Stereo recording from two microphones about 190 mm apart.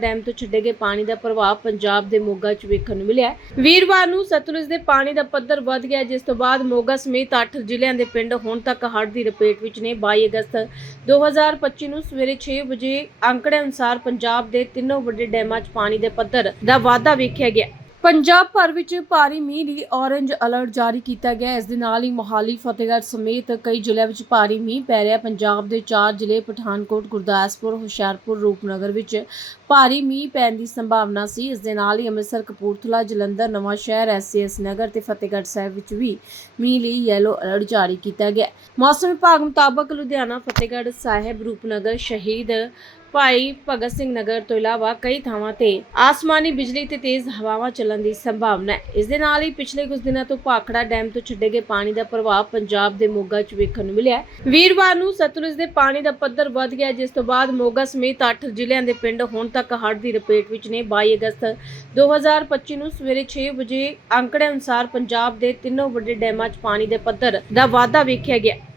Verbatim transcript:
Dam ਤੋਂ ਛੱਡੇ ਗਏ ਪਾਣੀ ਦਾ ਪ੍ਰਭਾਵ ਪੰਜਾਬ ਦੇ ਮੋਗਾ 'ਚ ਵੇਖਣ ਨੂੰ ਮਿਲਿਆ। ਵੀਰਵਾਰ ਨੂੰ ਸਤਲੁਜ ਦੇ ਪਾਣੀ ਦਾ ਪੱਧਰ ਵੱਧ ਗਿਆ, ਜਿਸ ਤੋਂ ਬਾਅਦ ਮੋਗਾ ਸਮੇਤ ਅੱਠ ਜ਼ਿਲ੍ਹਿਆਂ ਦੇ ਪਿੰਡ ਹੁਣ ਤੱਕ ਹੜ੍ਹ ਦੀ ਲਪੇਟ ਵਿੱਚ ਨੇ। ਬਾਈ ਅਗਸਤ ਦੋ ਹਜ਼ਾਰ ਪੱਚੀ ਨੂੰ ਸਵੇਰੇ ਛੇ ਵਜੇ ਅੰਕੜੇ ਅਨੁਸਾਰ ਪੰਜਾਬ ਦੇ ਤਿੰਨੋਂ ਵੱਡੇ ਡੈਮਾਂ 'ਚ ਪਾਣੀ ਦੇ ਪੱਧਰ ਦਾ ਵਾਧਾ ਵੇਖਿਆ ਗਿਆ। ਪੰਜਾਬ ਭਰ ਵਿੱਚ ਭਾਰੀ ਮੀਂਹ ਲਈ ਔਰੇਂਜ ਅਲਰਟ ਜਾਰੀ ਕੀਤਾ ਗਿਆ। ਇਸ ਦੇ ਨਾਲ ਹੀ ਮੋਹਾਲੀ, ਫਤਿਹਗੜ੍ਹ ਸਮੇਤ ਕਈ ਜ਼ਿਲ੍ਹਿਆਂ ਵਿੱਚ ਭਾਰੀ ਮੀਂਹ ਪੈ ਰਿਹਾ। ਪੰਜਾਬ ਦੇ ਚਾਰ ਜ਼ਿਲ੍ਹੇ ਪਠਾਨਕੋਟ, ਗੁਰਦਾਸਪੁਰ, ਹੁਸ਼ਿਆਰਪੁਰ, ਰੂਪਨਗਰ ਵਿੱਚ ਭਾਰੀ ਮੀਂਹ ਪੈਣ ਦੀ ਸੰਭਾਵਨਾ ਸੀ। ਇਸ ਦੇ ਨਾਲ ਹੀ ਅੰਮ੍ਰਿਤਸਰ, ਕਪੂਰਥਲਾ, ਜਲੰਧਰ, ਨਵਾਂ ਸ਼ਹਿਰ, ਐਸ ਏ ਐਸ ਨਗਰ ਤੇ ਫਤਿਹਗੜ੍ਹ ਸਾਹਿਬ ਵਿੱਚ ਵੀ ਮੀਂਹ ਲਈ ਯੈਲੋ ਅਲਰਟ ਜਾਰੀ ਕੀਤਾ ਗਿਆ। ਮੌਸਮ ਵਿਭਾਗ ਮੁਤਾਬਕ ਲੁਧਿਆਣਾ, ਫਤਿਹਗੜ੍ਹ ਸਾਹਿਬ, ਰੂਪਨਗਰ, ਸ਼ਹੀਦ ਭਾਈ ਭਗਤ ਸਿੰਘ ਨਗਰ ਤੋਂ ਇਲਾਵਾ ਕਈ ਥਾਵਾਂ ਤੇ ਆਸਮਾਨੀ ਬਿਜਲੀ ਤੇ ਤੇਜ਼ ਹਵਾਵਾਂ ਚੱਲਣ ਦੀ ਸੰਭਾਵਨਾ ਹੈ। ਇਸ ਦੇ ਨਾਲ ਹੀ ਪਿਛਲੇ ਕੁਝ ਦਿਨਾਂ ਤੋਂ ਭਾਖੜਾ ਡੈਮ ਤੋਂ ਛੱਡੇ ਗਏ ਪਾਣੀ ਦਾ ਪ੍ਰਭਾਵ ਪੰਜਾਬ ਦੇ ਮੋਗਾ 'ਚ ਵੇਖਣ ਨੂੰ ਮਿਲਿਆ। ਵੀਰਵਾਰ ਨੂੰ ਸਤਲੁਜ ਦੇ ਪਾਣੀ ਦਾ ਪੱਧਰ ਵੱਧ ਗਿਆ, ਜਿਸ ਤੋਂ ਬਾਅਦ ਮੋਗਾ ਸਮੇਤ ਅੱਠ ਜ਼ਿਲ੍ਹਿਆਂ ਦੇ ਪਿੰਡ ਹੁਣ ਤੱਕ ਹੜ੍ਹ ਦੀ ਲਪੇਟ ਵਿੱਚ ਨੇ। ਬਾਈ ਅਗਸਤ ਦੋ ਹਜ਼ਾਰ ਪੱਚੀ ਨੂੰ ਸਵੇਰੇ ਛੇ ਵਜੇ ਅੰਕੜੇ ਅਨੁਸਾਰ ਪੰਜਾਬ ਦੇ ਤਿੰਨੋਂ ਵੱਡੇ ਡੈਮਾਂ 'ਚ ਪਾਣੀ ਦੇ ਪੱਧਰ ਦਾ ਵਾਧਾ ਵੇਖਿਆ ਗਿਆ।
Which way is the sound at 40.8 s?
15° right (ahead or behind).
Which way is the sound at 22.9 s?
20° right (ahead or behind).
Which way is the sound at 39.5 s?
Centre (ahead or behind).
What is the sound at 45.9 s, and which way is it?
A woman's voice, centre (ahead or behind).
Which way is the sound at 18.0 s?
5° right (ahead or behind).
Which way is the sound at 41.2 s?
Centre (ahead or behind).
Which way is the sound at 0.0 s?
5° left (ahead or behind).